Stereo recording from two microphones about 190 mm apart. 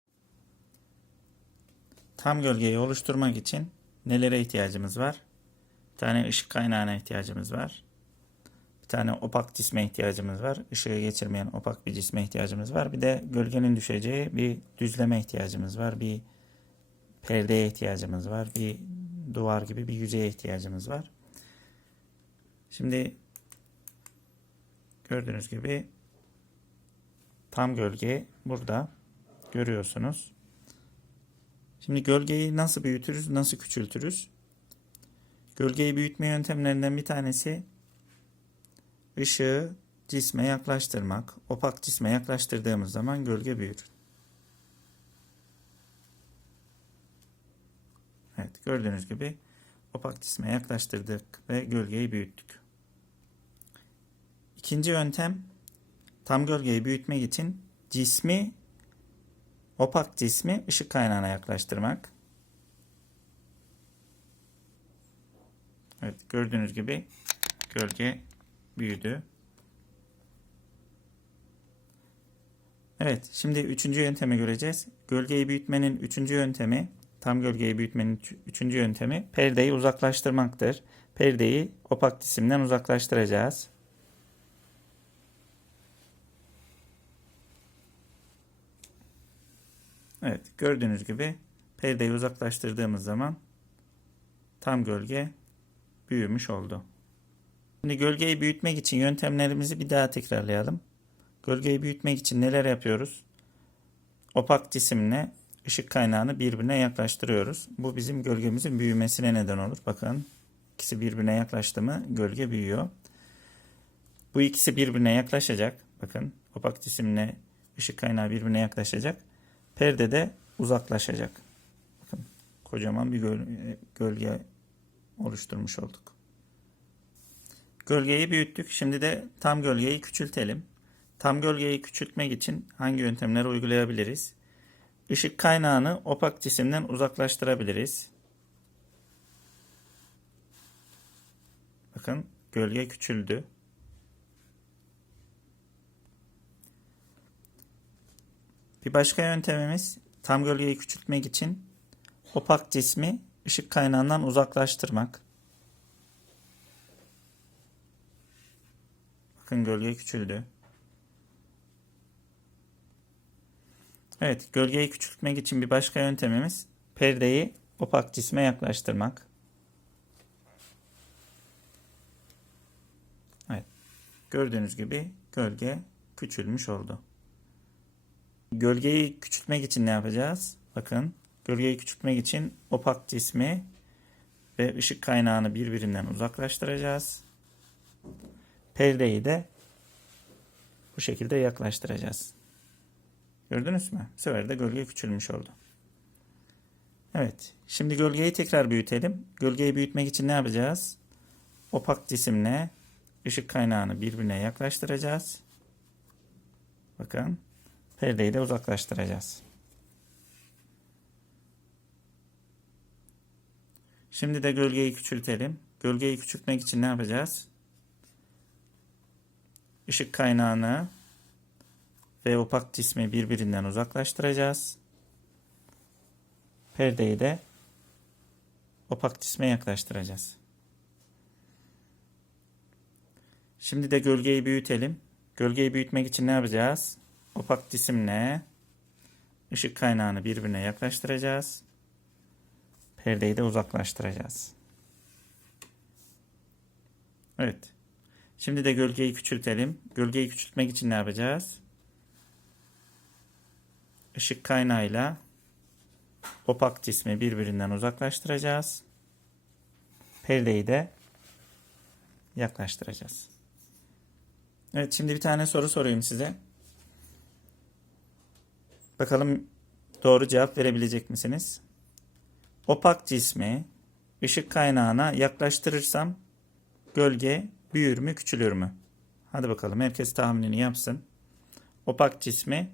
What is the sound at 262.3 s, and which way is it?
Speech, 5° left (ahead or behind).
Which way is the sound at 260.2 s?
Centre (ahead or behind).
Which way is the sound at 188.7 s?
Centre (ahead or behind).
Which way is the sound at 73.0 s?
15° left (ahead or behind).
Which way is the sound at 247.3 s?
10° left (ahead or behind).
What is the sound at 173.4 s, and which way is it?
Speech, centre (ahead or behind).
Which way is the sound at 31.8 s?
25° left (ahead or behind).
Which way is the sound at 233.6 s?
15° left (ahead or behind).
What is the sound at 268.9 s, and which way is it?
Speech, 15° left (ahead or behind).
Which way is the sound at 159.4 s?
15° left (ahead or behind).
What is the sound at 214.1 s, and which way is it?
Speech, 10° left (ahead or behind).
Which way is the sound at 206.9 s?
10° left (ahead or behind).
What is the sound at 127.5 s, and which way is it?
Speech, 20° left (ahead or behind).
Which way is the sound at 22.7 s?
10° left (ahead or behind).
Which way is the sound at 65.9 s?
15° left (ahead or behind).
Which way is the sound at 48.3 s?
15° left (ahead or behind).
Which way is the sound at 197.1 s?
20° left (ahead or behind).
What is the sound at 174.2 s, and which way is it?
Speech, 15° left (ahead or behind).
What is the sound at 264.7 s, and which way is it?
Speech, 15° left (ahead or behind).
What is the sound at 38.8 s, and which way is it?
Speech, 15° left (ahead or behind).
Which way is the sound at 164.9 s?
15° left (ahead or behind).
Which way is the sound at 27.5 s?
10° left (ahead or behind).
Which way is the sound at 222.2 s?
10° left (ahead or behind).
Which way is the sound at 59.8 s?
15° left (ahead or behind).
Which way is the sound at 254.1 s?
10° left (ahead or behind).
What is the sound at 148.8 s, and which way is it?
Speech, 15° left (ahead or behind).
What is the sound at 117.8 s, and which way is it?
Speech, 10° left (ahead or behind).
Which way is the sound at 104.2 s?
10° left (ahead or behind).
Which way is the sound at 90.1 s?
10° left (ahead or behind).